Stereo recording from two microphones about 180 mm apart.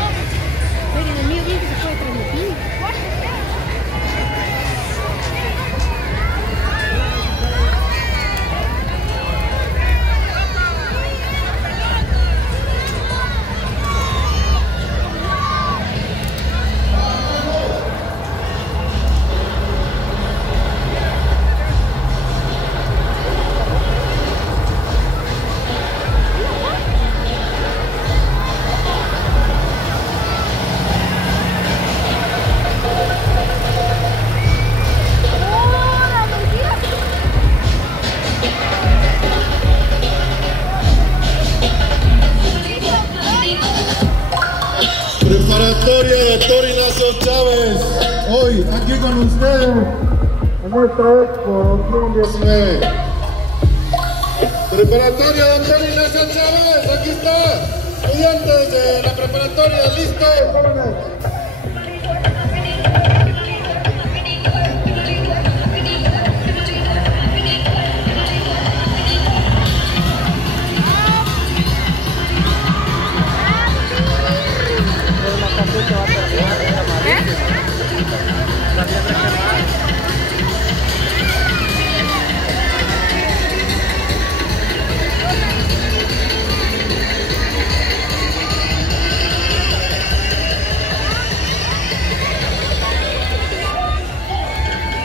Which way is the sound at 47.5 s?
30° right (ahead or behind).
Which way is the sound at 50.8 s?
20° right (ahead or behind).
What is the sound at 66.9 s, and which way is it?
Music, 50° left (ahead or behind).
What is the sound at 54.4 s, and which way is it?
Speech, 50° left (ahead or behind).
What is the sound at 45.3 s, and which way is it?
Music, 45° right (ahead or behind).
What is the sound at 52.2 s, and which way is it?
Speech, 20° right (ahead or behind).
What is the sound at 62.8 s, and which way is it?
Music, 45° left (ahead or behind).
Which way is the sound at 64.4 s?
50° left (ahead or behind).